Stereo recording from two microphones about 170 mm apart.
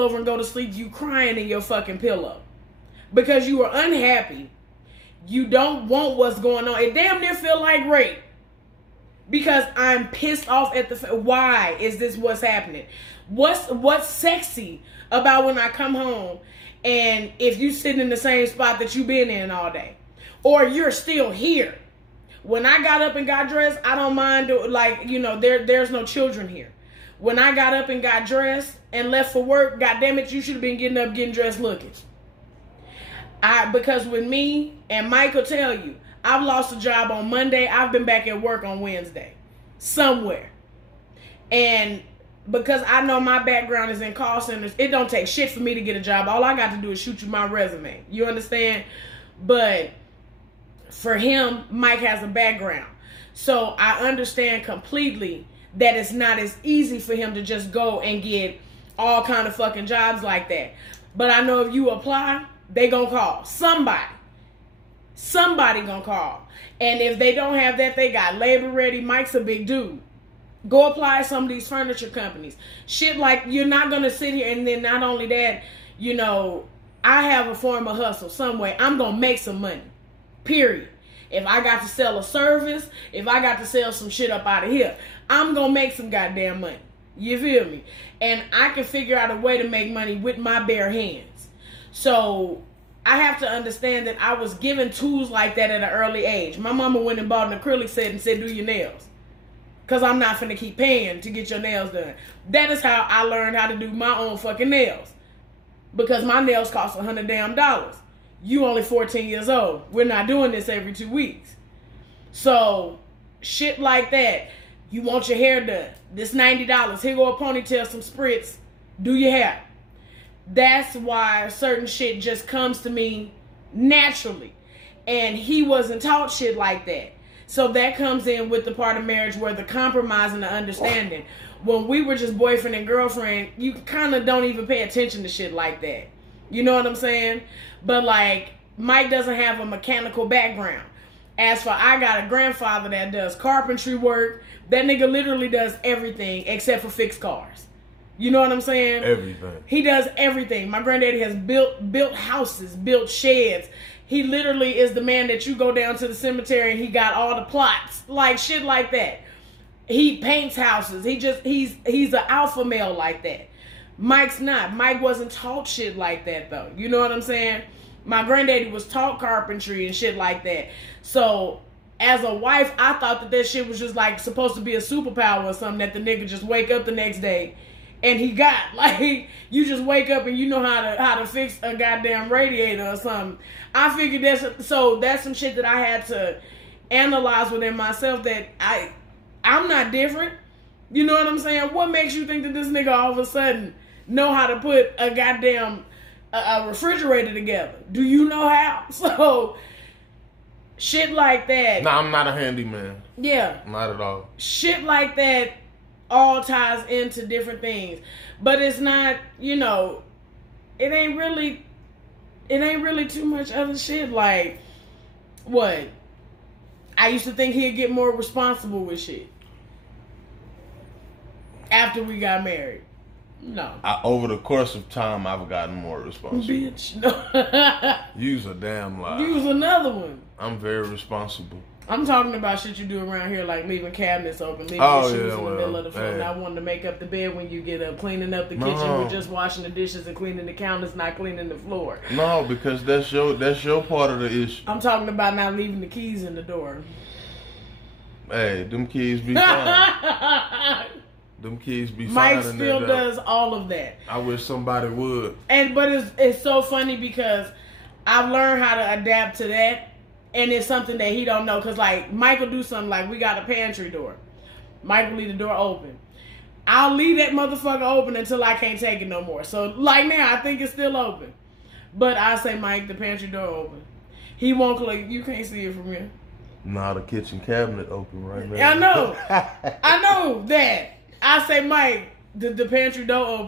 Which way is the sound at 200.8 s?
25° right (ahead or behind).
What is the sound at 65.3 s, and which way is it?
Speech, 20° right (ahead or behind).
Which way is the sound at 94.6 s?
20° right (ahead or behind).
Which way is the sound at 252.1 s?
20° right (ahead or behind).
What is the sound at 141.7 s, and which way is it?
Speech, 20° right (ahead or behind).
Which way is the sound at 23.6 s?
20° right (ahead or behind).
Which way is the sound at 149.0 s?
10° left (ahead or behind).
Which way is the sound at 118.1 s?
20° right (ahead or behind).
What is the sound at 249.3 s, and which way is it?
A man's voice, 25° right (ahead or behind).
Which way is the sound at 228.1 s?
15° left (ahead or behind).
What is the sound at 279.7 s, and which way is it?
A woman's voice, 20° right (ahead or behind).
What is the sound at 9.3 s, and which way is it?
Speech, 20° right (ahead or behind).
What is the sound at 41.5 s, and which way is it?
A woman's voice, 20° right (ahead or behind).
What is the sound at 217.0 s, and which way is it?
Speech, 25° right (ahead or behind).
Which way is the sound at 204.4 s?
25° right (ahead or behind).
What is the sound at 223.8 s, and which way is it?
Speech, centre (ahead or behind).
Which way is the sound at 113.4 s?
25° right (ahead or behind).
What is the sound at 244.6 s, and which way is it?
Speech, 15° right (ahead or behind).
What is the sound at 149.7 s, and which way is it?
Speech, 20° right (ahead or behind).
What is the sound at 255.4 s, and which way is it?
A man's voice, 25° right (ahead or behind).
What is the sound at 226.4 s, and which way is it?
Speech, 20° right (ahead or behind).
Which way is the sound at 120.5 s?
20° right (ahead or behind).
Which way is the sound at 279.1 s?
20° left (ahead or behind).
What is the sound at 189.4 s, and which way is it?
A woman's voice, 20° right (ahead or behind).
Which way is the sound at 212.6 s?
20° right (ahead or behind).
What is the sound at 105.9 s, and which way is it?
A woman's voice, 25° right (ahead or behind).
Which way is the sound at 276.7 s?
15° left (ahead or behind).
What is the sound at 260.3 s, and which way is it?
A woman's voice, 20° right (ahead or behind).